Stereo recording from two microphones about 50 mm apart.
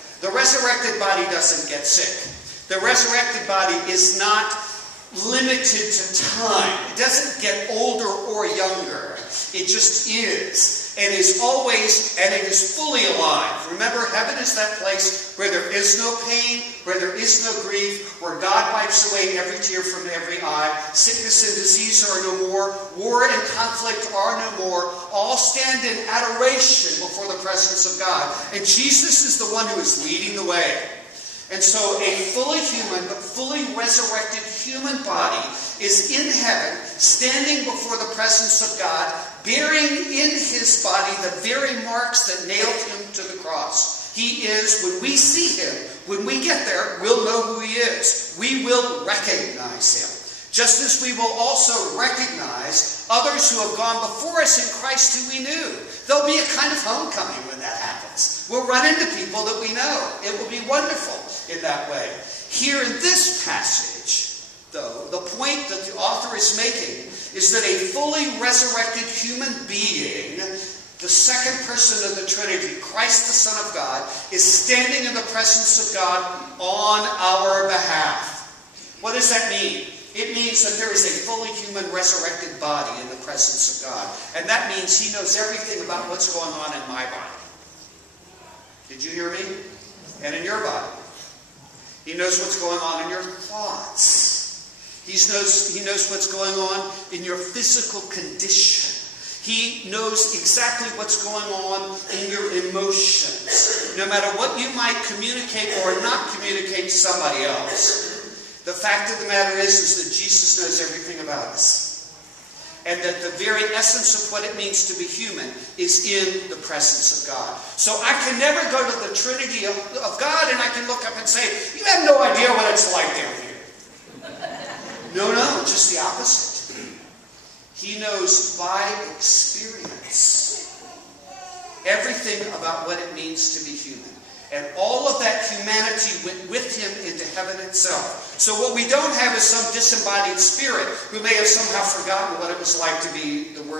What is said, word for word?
The resurrected body doesn't get sick. The resurrected body is not limited to time. It doesn't get older or younger. It just is. And is always, and it is fully alive. Remember, heaven is that place where there is no pain, where there is no grief, where God wipes away every tear from every eye. Sickness and disease are no more. War and conflict are no more. All stand in adoration before the presence of God. And Jesus is the one who is leading the way. And so a fully human, but fully resurrected human body is in heaven, standing before the presence of God, bearing in his body the very marks that nailed him to the cross. He is, when we see him, when we get there, we'll know who he is. We will recognize him. Just as we will also recognize others who have gone before us in Christ who we knew. There'll be a kind of homecoming when that happens. We'll run into people that we know. It will be wonderful in that way. Here in this passage, though, the point that the author is making is that a fully resurrected human being, the second person of the Trinity, Christ the Son of God, is standing in the presence of God on our behalf. What does that mean? It means that there is a fully human resurrected body in the presence of God. And that means he knows everything about what's going on in my body. Did you hear me? And in your body. He knows what's going on in your thoughts. He knows, he knows what's going on in your physical condition. He knows exactly what's going on in your emotions. No matter what you might communicate or not communicate to somebody else. The fact of the matter is, is that Jesus knows everything about us. And that the very essence of what it means to be human is in the presence of God. So I can never go to the Trinity of, of God and I can look up and say, you have no idea what it's like down here. No, no, just the opposite. He knows by experience everything about what it means to be human. And all of that humanity went with him into heaven itself. So what we don't have is some disembodied spirit who may have somehow forgotten what it was like to be the Word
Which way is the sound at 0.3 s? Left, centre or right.
Centre.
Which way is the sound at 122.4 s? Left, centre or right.
Right.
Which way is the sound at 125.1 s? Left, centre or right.
Centre.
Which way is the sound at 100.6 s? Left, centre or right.
Right.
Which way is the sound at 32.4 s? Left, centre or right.
Right.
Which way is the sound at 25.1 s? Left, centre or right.
Centre.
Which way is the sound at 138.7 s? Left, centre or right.
Centre.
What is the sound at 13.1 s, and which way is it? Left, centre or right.
A man's voice, right.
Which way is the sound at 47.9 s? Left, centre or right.
Centre.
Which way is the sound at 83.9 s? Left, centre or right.
Right.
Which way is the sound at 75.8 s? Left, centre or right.
Centre.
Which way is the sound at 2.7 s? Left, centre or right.
Centre.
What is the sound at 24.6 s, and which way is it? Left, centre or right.
Speech, right.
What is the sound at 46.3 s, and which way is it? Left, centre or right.
Speech, right.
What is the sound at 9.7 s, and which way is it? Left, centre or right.
A man's voice, centre.